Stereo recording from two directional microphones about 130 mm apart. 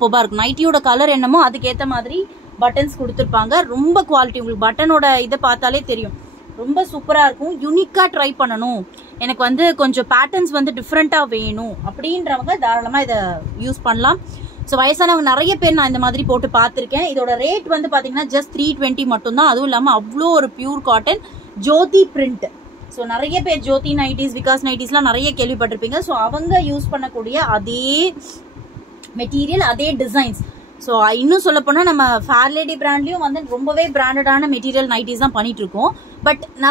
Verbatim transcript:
சூப்பரா இருக்கும். நைட்டியோட கலர் என்னமோ அதுக்கேற்ற மாதிரி பட்டன்ஸ் கொடுத்துருப்பாங்க. ரொம்ப குவாலிட்டி, உங்களுக்கு பட்டனோட இதை பார்த்தாலே தெரியும், ரொம்ப சூப்பரா இருக்கும். யூனிக்கா ட்ரை பண்ணணும், எனக்கு வந்து கொஞ்சம் பேட்டர்ன்ஸ் வந்து டிஃப்ரெண்டா வேணும் அப்படின்றவங்க தாராளமா இதை யூஸ் பண்ணலாம். ஸோ வயசானவங்க நிறைய பேர் நான் இந்த மாதிரி போட்டு பார்த்துருக்கேன். இதோட ரேட் வந்து பார்த்தீங்கன்னா ஜஸ்ட் த்ரீ டுவெண்ட்டி மட்டும் தான். அதுவும் இல்லாமல் அவ்வளோ ஒரு பியூர் காட்டன் ஜோதி பிரிண்ட். ஸோ நிறைய பேர் ஜோதி நைட்டிஸ், விகாஸ் நைட்டிஸ்லாம் நிறைய கேள்விப்பட்டிருப்பீங்க. ஸோ அவங்க யூஸ் பண்ணக்கூடிய அதே மெட்டீரியல், அதே டிசைன்ஸ். ஸோ இன்னும் சொல்ல போனால் நம்ம ஃபேர்லேடி பிராண்ட்லையும் வந்து ரொம்பவே பிராண்டடான மெட்டீரியல் நைட்டிஸ் தான் பண்ணிட்டு இருக்கோம். பட்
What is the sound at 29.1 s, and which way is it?
A woman's voice, 15° right (ahead or behind).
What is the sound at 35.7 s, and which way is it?
A woman's voice, 25° right (ahead or behind).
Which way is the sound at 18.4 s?
35° right (ahead or behind).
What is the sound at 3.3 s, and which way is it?
Speech, 30° right (ahead or behind).